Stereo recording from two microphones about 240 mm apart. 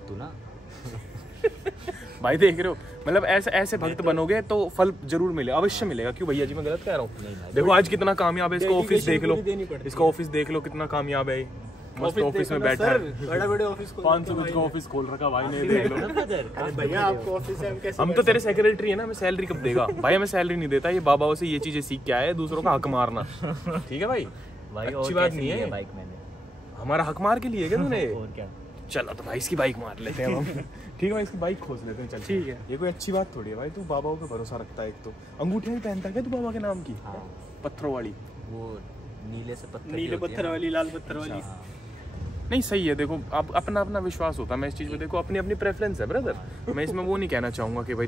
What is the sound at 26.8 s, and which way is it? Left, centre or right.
Speech, centre.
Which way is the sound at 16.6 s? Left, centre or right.
Centre.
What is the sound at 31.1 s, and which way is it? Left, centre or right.
Speech, centre.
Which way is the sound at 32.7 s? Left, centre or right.
Centre.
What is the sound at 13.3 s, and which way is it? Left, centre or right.
A man's voice, centre.